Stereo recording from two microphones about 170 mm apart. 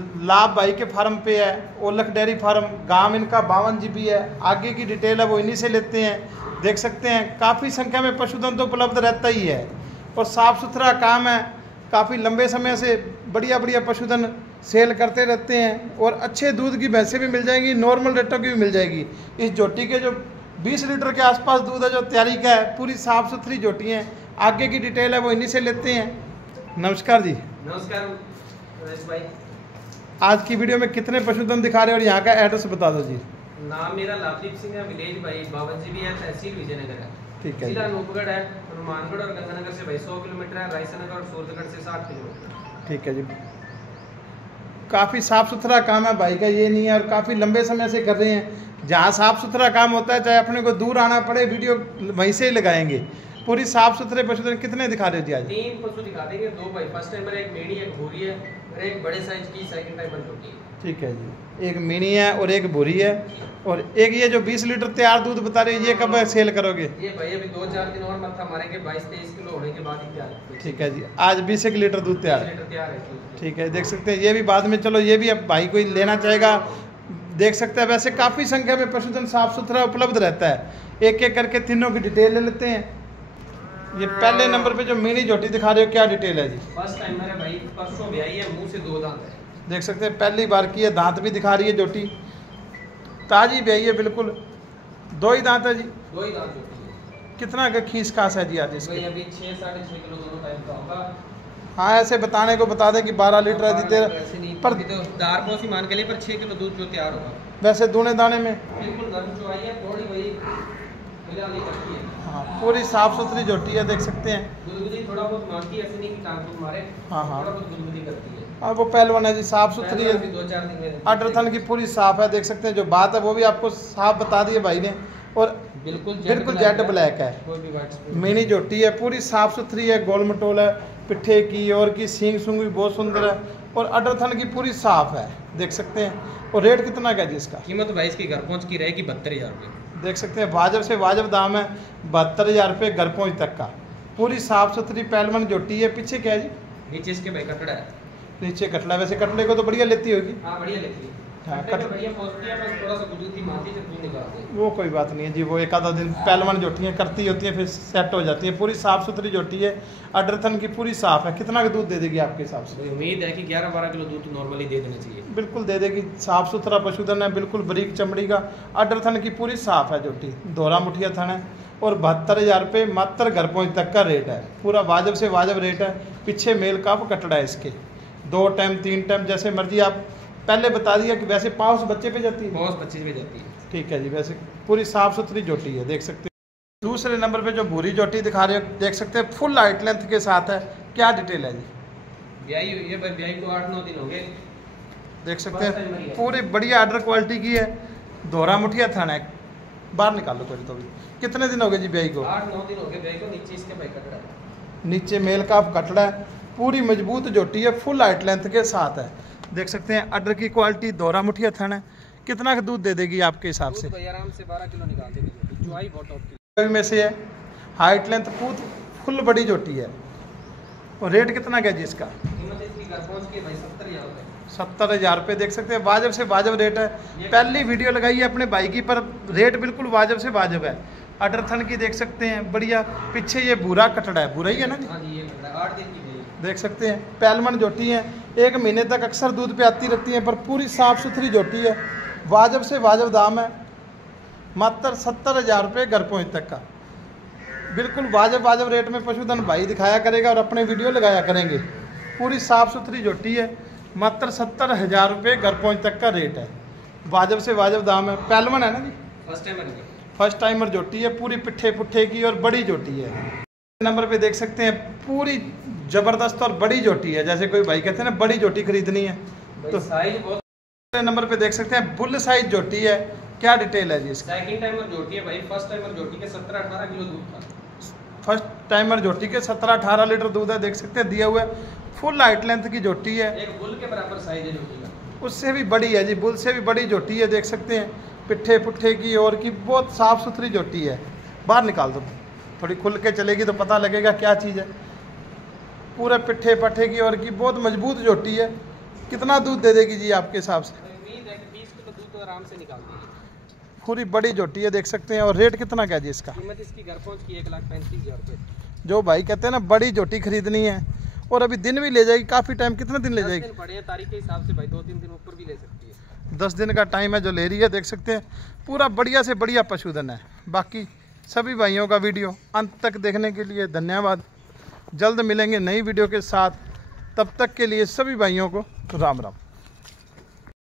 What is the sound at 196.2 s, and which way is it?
A man's voice, centre (ahead or behind).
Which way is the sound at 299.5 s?
20° right (ahead or behind).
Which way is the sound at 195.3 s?
20° right (ahead or behind).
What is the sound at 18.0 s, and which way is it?
A man's voice, 20° right (ahead or behind).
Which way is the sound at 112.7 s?
25° right (ahead or behind).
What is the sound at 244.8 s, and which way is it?
A man's voice, 25° right (ahead or behind).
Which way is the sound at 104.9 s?
90° right.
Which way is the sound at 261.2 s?
25° right (ahead or behind).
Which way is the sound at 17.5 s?
5° right (ahead or behind).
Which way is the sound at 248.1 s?
25° right (ahead or behind).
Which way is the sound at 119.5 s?
35° right (ahead or behind).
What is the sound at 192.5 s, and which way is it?
A man's voice, 75° right (ahead or behind).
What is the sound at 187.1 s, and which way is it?
A man's voice, 5° right (ahead or behind).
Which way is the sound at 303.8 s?
20° right (ahead or behind).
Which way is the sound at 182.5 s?
60° right (ahead or behind).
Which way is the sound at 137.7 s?
90° right.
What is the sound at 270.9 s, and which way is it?
A man's voice, 15° right (ahead or behind).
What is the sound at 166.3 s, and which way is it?
A man's voice, 15° right (ahead or behind).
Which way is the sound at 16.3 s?
20° right (ahead or behind).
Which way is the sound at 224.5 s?
15° right (ahead or behind).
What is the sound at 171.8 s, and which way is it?
A man's voice, 5° right (ahead or behind).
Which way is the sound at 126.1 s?
30° right (ahead or behind).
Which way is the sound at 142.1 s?
5° right (ahead or behind).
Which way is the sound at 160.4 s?
10° right (ahead or behind).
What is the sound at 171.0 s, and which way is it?
A man's voice, 20° right (ahead or behind).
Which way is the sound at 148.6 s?
5° right (ahead or behind).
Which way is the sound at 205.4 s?
10° right (ahead or behind).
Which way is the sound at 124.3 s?
30° right (ahead or behind).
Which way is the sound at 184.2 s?
10° right (ahead or behind).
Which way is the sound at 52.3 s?
5° right (ahead or behind).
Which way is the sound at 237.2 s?
25° right (ahead or behind).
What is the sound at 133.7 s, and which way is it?
A man's voice, 10° right (ahead or behind).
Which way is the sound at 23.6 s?
15° right (ahead or behind).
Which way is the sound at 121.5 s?
30° right (ahead or behind).